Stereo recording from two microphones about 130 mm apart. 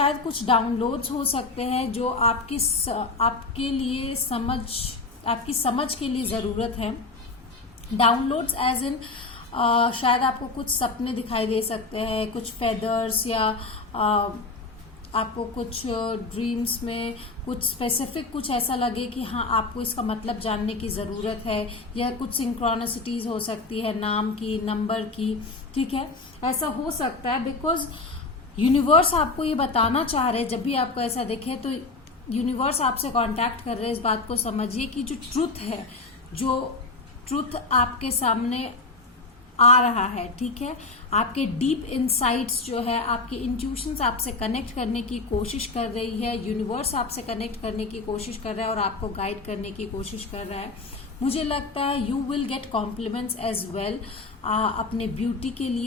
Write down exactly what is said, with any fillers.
शायद कुछ डाउनलोड्स हो सकते हैं जो आपकी आपके लिए समझ आपकी समझ के लिए ज़रूरत है। डाउनलोड्स एज इन शायद आपको कुछ सपने दिखाई दे सकते हैं, कुछ फेदर्स, या आ, आपको कुछ ड्रीम्स में कुछ स्पेसिफिक कुछ ऐसा लगे कि हाँ आपको इसका मतलब जानने की ज़रूरत है, या कुछ सिंक्रोनिसिटीज़ हो सकती है नाम की, नंबर की, ठीक है, ऐसा हो सकता है। बिकॉज यूनिवर्स आपको ये बताना चाह रहे हैं, जब भी आपको ऐसा दिखे तो यूनिवर्स आपसे कांटेक्ट कर रहे हैं। इस बात को समझिए कि जो ट्रुथ है, जो ट्रुथ आपके सामने आ रहा है, ठीक है, आपके डीप इनसाइट्स जो है, आपके इंट्यूशंस आपसे कनेक्ट करने की कोशिश कर रही है, यूनिवर्स आपसे कनेक्ट करने की कोशिश कर रहा है और आपको गाइड करने की कोशिश कर रहा है। मुझे लगता है you will get compliments as well अपने ब्यूटी के लिए।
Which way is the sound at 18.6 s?
45° left (ahead or behind).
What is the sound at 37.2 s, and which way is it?
A woman's voice, 50° left (ahead or behind).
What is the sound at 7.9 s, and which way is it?
A woman's voice, 50° left (ahead or behind).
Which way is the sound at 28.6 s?
45° left (ahead or behind).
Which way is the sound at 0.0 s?
45° left (ahead or behind).